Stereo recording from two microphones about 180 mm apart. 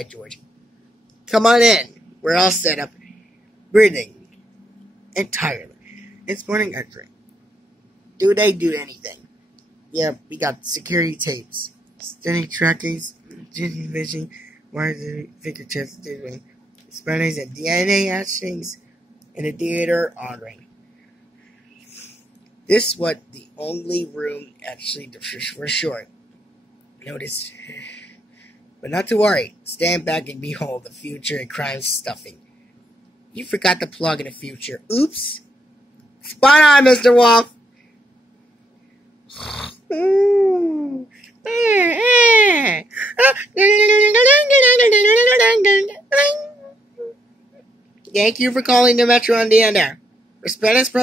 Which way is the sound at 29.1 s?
5° left (ahead or behind).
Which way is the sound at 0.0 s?
5° left (ahead or behind).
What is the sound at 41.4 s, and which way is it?
Speech, 5° right (ahead or behind).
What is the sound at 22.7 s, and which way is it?
Speech, 5° left (ahead or behind).